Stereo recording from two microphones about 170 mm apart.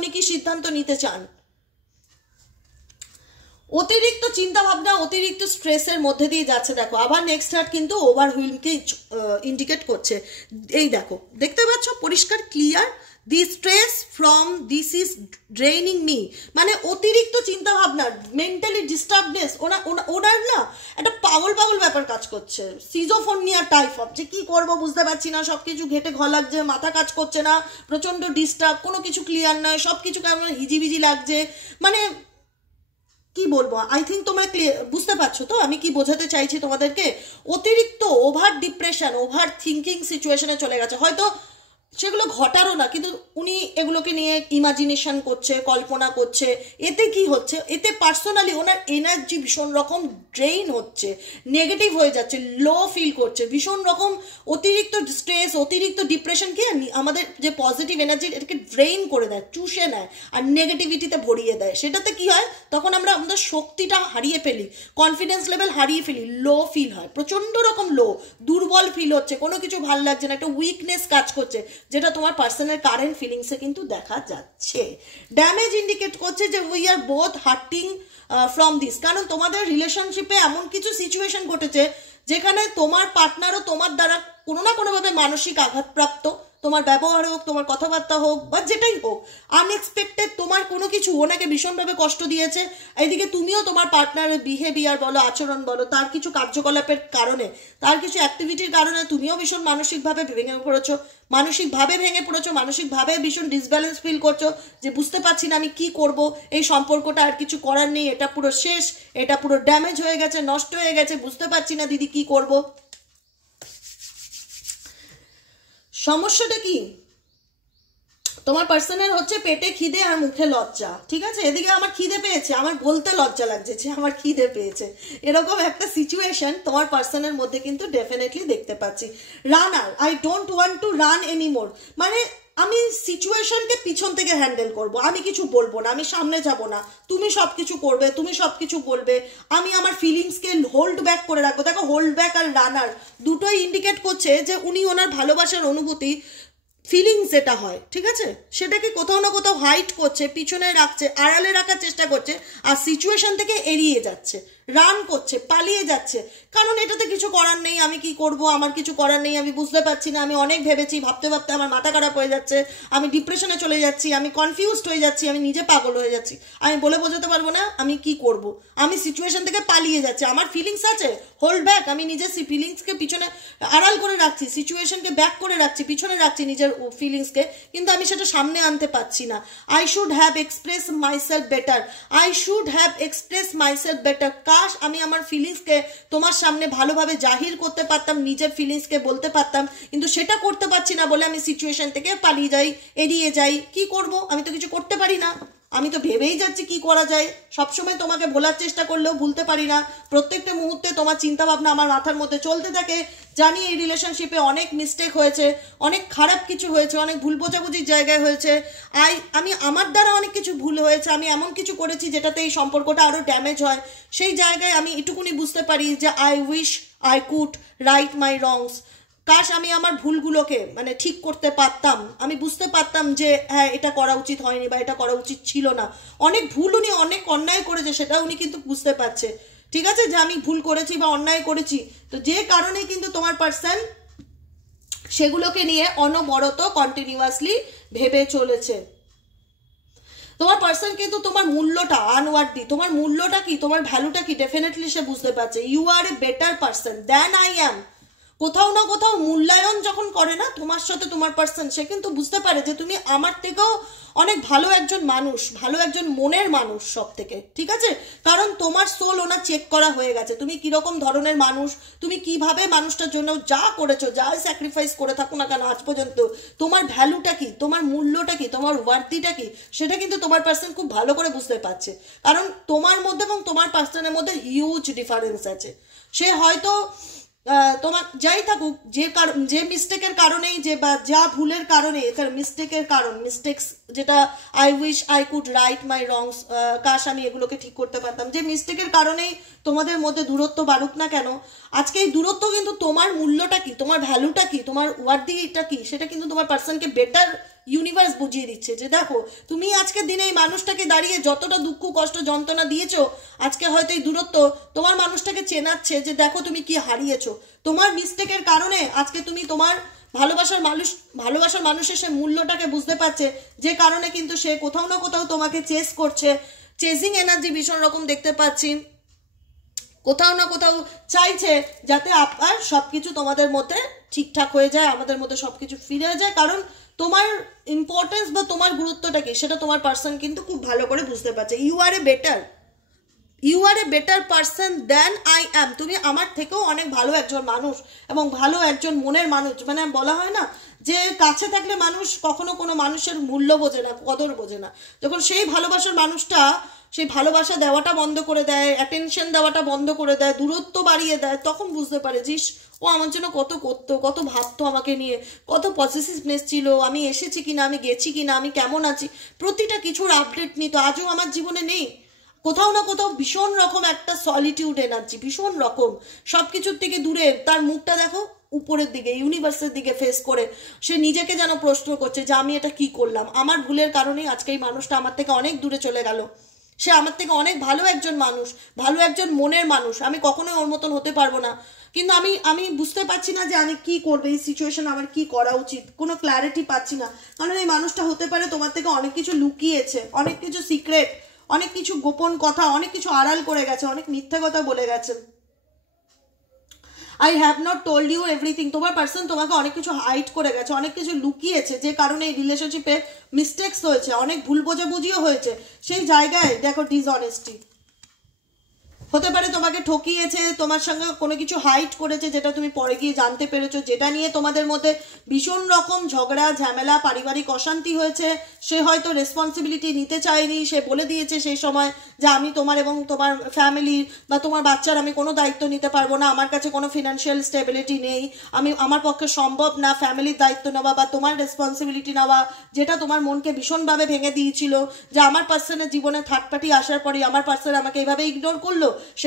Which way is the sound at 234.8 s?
40° left (ahead or behind).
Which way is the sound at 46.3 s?
40° left (ahead or behind).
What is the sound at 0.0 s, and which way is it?
A woman's voice, 40° left (ahead or behind).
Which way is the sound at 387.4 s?
40° left (ahead or behind).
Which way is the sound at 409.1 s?
40° left (ahead or behind).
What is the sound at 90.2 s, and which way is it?
A woman's voice, 45° left (ahead or behind).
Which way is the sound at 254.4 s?
40° left (ahead or behind).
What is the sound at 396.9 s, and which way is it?
A woman's voice, 35° left (ahead or behind).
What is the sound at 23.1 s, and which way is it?
Speech, 40° left (ahead or behind).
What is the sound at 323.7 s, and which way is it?
A woman's voice, 45° left (ahead or behind).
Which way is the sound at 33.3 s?
35° left (ahead or behind).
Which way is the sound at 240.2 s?
40° left (ahead or behind).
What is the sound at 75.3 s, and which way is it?
A woman's voice, 45° left (ahead or behind).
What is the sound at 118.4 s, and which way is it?
A woman's voice, 35° left (ahead or behind).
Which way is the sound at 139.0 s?
40° left (ahead or behind).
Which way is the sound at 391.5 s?
35° left (ahead or behind).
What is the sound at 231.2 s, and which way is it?
A woman's voice, 40° left (ahead or behind).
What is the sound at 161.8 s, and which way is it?
A woman's voice, 45° left (ahead or behind).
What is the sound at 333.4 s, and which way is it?
A woman's voice, 55° left (ahead or behind).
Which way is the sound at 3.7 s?
35° left (ahead or behind).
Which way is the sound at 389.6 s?
40° left (ahead or behind).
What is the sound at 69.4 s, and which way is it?
A woman's voice, 45° left (ahead or behind).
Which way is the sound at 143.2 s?
50° left (ahead or behind).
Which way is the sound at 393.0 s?
35° left (ahead or behind).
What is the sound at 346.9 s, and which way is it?
Speech, 40° left (ahead or behind).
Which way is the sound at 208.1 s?
55° left (ahead or behind).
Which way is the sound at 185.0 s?
45° left (ahead or behind).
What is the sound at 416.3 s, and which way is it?
A woman's voice, 40° left (ahead or behind).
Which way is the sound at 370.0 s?
40° left (ahead or behind).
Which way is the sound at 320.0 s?
55° left (ahead or behind).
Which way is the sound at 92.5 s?
40° left (ahead or behind).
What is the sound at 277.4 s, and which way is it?
A woman's voice, 40° left (ahead or behind).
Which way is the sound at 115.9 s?
35° left (ahead or behind).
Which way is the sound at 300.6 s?
45° left (ahead or behind).